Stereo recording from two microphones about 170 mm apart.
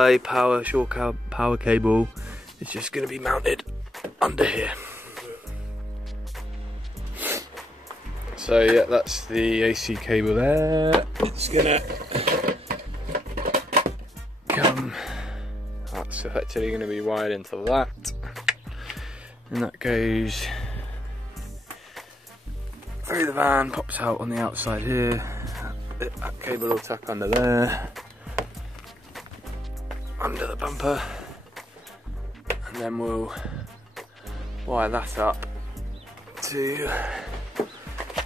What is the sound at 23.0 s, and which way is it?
Speech, 15° right (ahead or behind).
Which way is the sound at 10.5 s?
20° right (ahead or behind).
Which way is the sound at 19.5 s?
Centre (ahead or behind).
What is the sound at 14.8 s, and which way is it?
Music, centre (ahead or behind).